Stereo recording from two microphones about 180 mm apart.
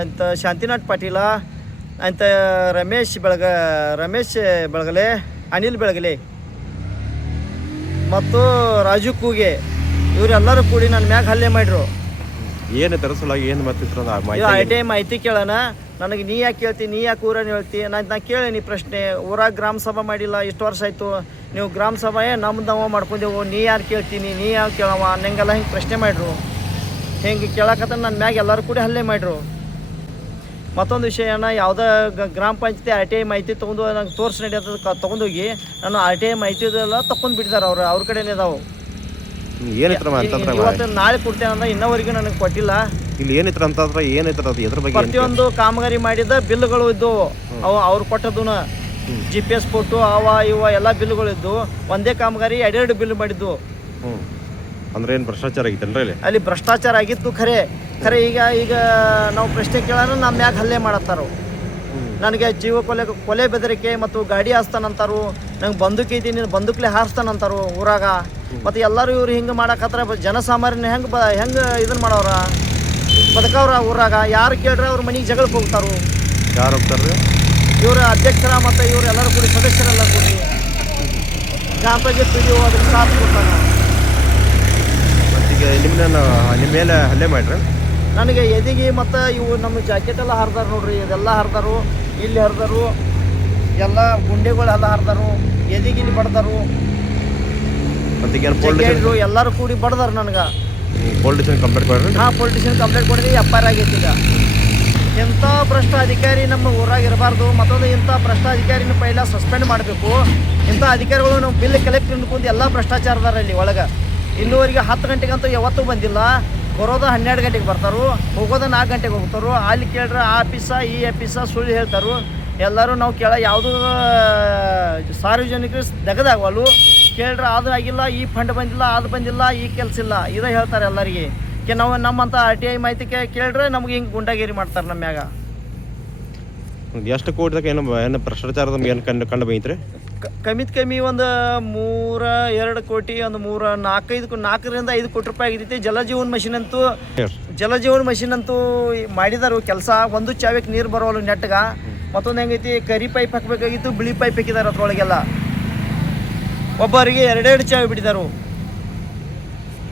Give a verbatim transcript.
ಅಂತ ಶಾಂತಿನಾಥ್ ಪಾಟೀಲ ಅಂತ ರಮೇಶ್ ಬೆಳಗ ರಮೇಶ್ ಬೆಳಗಲೆ ಅನಿಲ್ ಬೆಳಗಲೆ ಮತ್ತು ರಾಜು ಕೂಗೆ ಇವರೆಲ್ಲರೂ ಕೂಡಿ ನನ್ನ ಮ್ಯಾಗ ಹಲ್ಲೆ ಮಾಡಿರು. ಏನು ತರಿಸಲಾಗಿ ಏನು ಮಾಡ್ತಿದ್ರು ಐ ಟಿ ಐ ಮಾಹಿತಿ ಕೇಳೋಣ. ನನಗೆ ನೀ ಯಾಕೆ ಕೇಳ್ತಿ, ನೀ ಯಾಕೆ ಊರನ್ನು ಹೇಳ್ತಿ? ನಾನು ನಾ ಕೇಳೀನಿ ಪ್ರಶ್ನೆ. ಊರಾಗ ಗ್ರಾಮ ಸಭಾ ಮಾಡಿಲ್ಲ, ಇಷ್ಟು ವರ್ಷ ಆಯಿತು. ನೀವು ಗ್ರಾಮ ಸಭೆ ನಮ್ದು ನಾವು ಮಾಡ್ಕೊಂಡೆವು, ನೀ ಯಾರು ಕೇಳ್ತೀನಿ, ನೀ ಯಾರು ಕೇಳವ ಅನ್ನಂಗೆಲ್ಲ ಹಿಂಗೆ ಪ್ರಶ್ನೆ ಮಾಡ್ರು. ಹಿಂಗೆ ಕೇಳಕತ್ತ ನನ್ನ ಮ್ಯಾಗ ಎಲ್ಲರೂ ಕೂಡ ಹಲ್ಲೆ ಮಾಡ್ರು. ಮತ್ತೊಂದು ವಿಷಯನ ಯಾವುದೇ ಗ್ರಾಮ ಪಂಚಾಯತಿ ಆರ್ ಟಿ ಐ ಮಾಹಿತಿ ತೊಗೊಂಡು ನಂಗೆ ತೋರಿಸಿ ನಡೆಯೋದು ತೊಗೊಂಡೋಗಿ ನಾನು ಆರ್ ಟಿ ಐ ಮಾಹಿತಿದೆಲ್ಲ ತೊಗೊಂಡು ಬಿಟ್ಟಿದ್ದಾರೆ. ಅವ್ರು ಅವ್ರ ಕಡೆನೇ ಇದಾವೆ. ಇವತ್ತು ನಾಳೆ ಕೊಡ್ತೇನೆ ಅಂದ್ರೆ ಇನ್ನೋವರೆಗೂ ನನಗೆ ಕೊಟ್ಟಿಲ್ಲ. ಇಲ್ಲಿ ಏನಿತ್ತು ಅಂತಂದ್ರೆ ಏನಿತ್ತು ಅದು ಎದ್ರ ಬಗ್ಗೆ ಪ್ರತಿಯೊಂದು ಕಾಮಗಾರಿ ಮಾಡಿದ ಬಿಲ್ಗಳು ಇದ್ದವು. ಅವು ಅವ್ರು ಕೊಟ್ಟದನ್ನ ಜಿ ಪಿ ಎಸ್ ಫೋಟೋ ಅವ ಇವ ಎಲ್ಲ ಬಿಲ್ಗಳು ಇದ್ದು. ಒಂದೇ ಕಾಮಗಾರಿ ಎರಡೆರಡು ಬಿಲ್ ಮಾಡಿದ್ದು. ಅಂದ್ರೆ ಏನು ಭ್ರಷ್ಟಾಚಾರ ಆಗಿತ್ತೇನ್ರಿ? ಅಲ್ಲಿ ಭ್ರಷ್ಟಾಚಾರ ಆಗಿತ್ತು ಖರೆ ಖರೆ ಈಗ ಈಗ ನಾವು ಪ್ರಶ್ನೆ ಕೇಳೋಣ ನಮ್ಮ ಮ್ಯಾಗ ಹಲ್ಲೆ ಮಾಡತ್ತಾರು. ನನಗೆ ಜೀವ ಕೊಲೆ ಕೊಲೆ ಬೆದರಿಕೆ ಮತ್ತು ಗಾಡಿ ಹಾಸ್ತಾನಂತಾರು. ನಂಗೆ ಬಂದೂಕು ಇದ್ದೀನಿ, ಬಂದೂಕ್ಲೆ ಹಾರಿಸ್ತಾನಂತಾರು ಊರಾಗ. ಮತ್ತು ಎಲ್ಲರೂ ಇವ್ರು ಹಿಂಗೆ ಮಾಡಕತ್ರ ಜನಸಾಮಾನ್ಯನ ಹೆಂಗೆ ಬ ಹೆಂಗೆ ಇದನ್ನು ಮಾಡೋರ ಬದುಕವ್ರ ಊರಾಗ. ಯಾರು ಕೇಳ್ರೆ ಅವ್ರ ಮನೆಗೆ ಜಗಳಕ್ಕೆ ಹೋಗ್ತಾರು. ಯಾರು ಹೋಗ್ತಾರೆ? ಇವರ ಅಧ್ಯಕ್ಷರ ಮತ್ತು ಇವ್ರು ಎಲ್ಲರೂ ಕೂಡಿ ಸದಸ್ಯರೆಲ್ಲ ಕೂಡಿ ಗ್ರಾಮ ಪಂಚಾಯತ್ ಪಿ ಡಿ ಓ ಅದಕ್ಕೆ ಸಾಥ್ ಕೊಡ್ತಾನೆ. ಮತ್ತೀಗ ನಿಮ್ಮನ್ನ ನಿಮ್ಮ ಮೇಲೆ ಹಲ್ಲೆ ಮಾಡ್ರಿ? ನನಗೆ ಎದಿಗೆ ಮತ್ತು ಇವು ನಮ್ಮ ಜಾಕೆಟೆಲ್ಲ ಹರಿದಾರು ನೋಡ್ರಿ. ಇದೆಲ್ಲ ಹರಿದಾರು, ಇಲ್ಲಿ ಹರಿದಾರು, ಎಲ್ಲ ಗುಂಡೆಗಳೆಲ್ಲ ಹರಿದಾರು, ಎದಿಗೆ ಇಲ್ಲಿ ಬಡ್ದಾರು, ಎಲ್ಲರೂ ಕೂಡಿ ಬಡ್ದಾರು ನನಗೆ. ಪೊಲಿಟಿಷನ್ ಕಂಪ್ಲೇಂಟ್ ಕೊಡ್ರಿ? ಹಾಂ, politician complaint ಕೊಡಿದ್ವಿ. F I R ಆಗೈತಿ. ಈಗ ಇಂಥ ಭ್ರಷ್ಟ ಅಧಿಕಾರಿ ನಮ್ಮ ಊರಾಗ ಇರಬಾರ್ದು. ಮತ್ತೊಂದು ಇಂಥ ಭ್ರಷ್ಟ ಅಧಿಕಾರಿನ ಪೈಲ ಸಸ್ಪೆಂಡ್ ಮಾಡಬೇಕು. ಇಂಥ ಅಧಿಕಾರಿಗಳು ನಾವು ಬಿಲ್ ಕಲೆಕ್ಟ್ ಹಿಡ್ಕೊಂಡು ಎಲ್ಲ ಭ್ರಷ್ಟಾಚಾರದಾರ ಇಲ್ಲಿ ಒಳಗೆ. ಇನ್ನೂವರೆಗೆ ಹತ್ತು ಗಂಟೆಗಂತೂ ಯಾವತ್ತೂ ಬಂದಿಲ್ಲ. ಬರೋದು ಹನ್ನೆರಡು ಗಂಟೆಗೆ ಬರ್ತಾರೋ, ಹೋಗೋದು ನಾಲ್ಕು ಗಂಟೆಗೆ ಹೋಗ್ತಾರೋ. ಅಲ್ಲಿ ಕೇಳ್ರೆ ಆ ಆಫೀಸ ಈ ಆಫೀಸ ಸುಳ್ಳು ಹೇಳ್ತಾರೋ. ಎಲ್ಲರೂ ನಾವು ಕೇಳ ಯಾವುದೂ ಸಾರ್ವಜನಿಕರು ತೆಗೆದಾಗವಲ್ಲು. ಕೇಳ್ರೆ ಅದು ಆಗಿಲ್ಲ, ಈ ಫಂಡ್ ಬಂದಿಲ್ಲ, ಅದು ಬಂದಿಲ್ಲ, ಈ ಕೆಲಸ ಇಲ್ಲ, ಇದೇ ಹೇಳ್ತಾರೆ ಎಲ್ಲರಿಗೆ. ಕೆ ನಾವು ನಮ್ಮಂಥ ಆರ್ ಟಿ ಐ ಮಾಹಿತಿ ಕೇಳ್ರೆ ನಮ್ಗೆ ಹಿಂಗೆ ಗುಂಡಾಗಿರಿ ಮಾಡ್ತಾರೆ ನಮ್ಮ ಮ್ಯಾಗ. ಎಷ್ಟು ಕೋಟಿದಾಗ ಏನು ಏನು ಭ್ರಷ್ಟಾಚಾರದ ಏನು ಕಂಡು ಕಂಡು ಬಂದಿತ್ರಿ? ಕಮ್ಮಿತ್ ಕಮ್ಮಿ ಒಂದು ಮೂರ ಎರಡು ಕೋಟಿ ಒಂದು ಮೂರ ನಾಲ್ಕೈದು ನಾಲ್ಕರಿಂದ ಐದು ಕೋಟಿ ರೂಪಾಯಿ ಆಗೈತಿ. ಜಲಜೀವನ್ ಮಷಿನ್ ಅಂತೂ ಜಲಜೀವನ್ ಮಷಿನ್ ಅಂತೂ ಮಾಡಿದಾರು ಕೆಲಸ. ಒಂದು ಚಾವಿಗೆ ನೀರು ಬರೋಲ್ಲ ನೆಟ್ಗ. ಮತ್ತೊಂದು ಹೆಂಗೈತಿ, ಕರಿ ಪೈಪ್ ಹಾಕಬೇಕಾಗಿತ್ತು, ಬಿಳಿ ಪೈಪ್ ಹಾಕಿದಾರೆ ಅದ್ರೊಳಗೆಲ್ಲ. ಒಬ್ಬರಿಗೆ ಎರಡೆರಡು ಚಾವಿ ಬಿಟ್ಟಿದ್ದಾರೆ.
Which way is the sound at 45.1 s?
5° left (ahead or behind).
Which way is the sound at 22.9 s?
5° left (ahead or behind).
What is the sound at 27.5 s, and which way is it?
Speech, 5° left (ahead or behind).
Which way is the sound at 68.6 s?
5° left (ahead or behind).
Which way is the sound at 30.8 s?
5° left (ahead or behind).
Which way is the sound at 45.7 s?
5° left (ahead or behind).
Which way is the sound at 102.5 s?
65° left (ahead or behind).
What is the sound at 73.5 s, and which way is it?
Speech, 5° left (ahead or behind).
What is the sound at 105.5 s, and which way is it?
Speech, 5° left (ahead or behind).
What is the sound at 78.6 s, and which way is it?
Speech, 65° left (ahead or behind).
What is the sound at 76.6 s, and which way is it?
Vehicle, 70° left (ahead or behind).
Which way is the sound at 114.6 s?
5° left (ahead or behind).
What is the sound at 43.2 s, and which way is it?
Speech, 15° right (ahead or behind).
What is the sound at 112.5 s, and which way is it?
Speech, 5° left (ahead or behind).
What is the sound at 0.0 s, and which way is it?
Speech, 15° left (ahead or behind).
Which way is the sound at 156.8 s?
5° right (ahead or behind).